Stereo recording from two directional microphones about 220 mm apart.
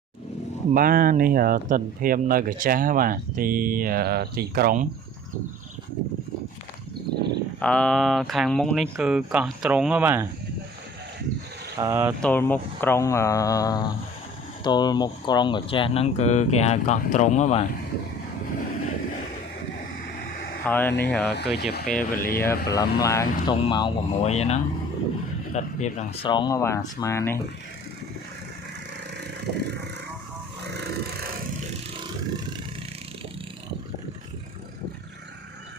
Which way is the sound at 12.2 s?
10° left (ahead or behind).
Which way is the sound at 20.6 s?
10° left (ahead or behind).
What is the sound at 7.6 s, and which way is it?
Speech, 5° left (ahead or behind).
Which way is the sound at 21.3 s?
50° left (ahead or behind).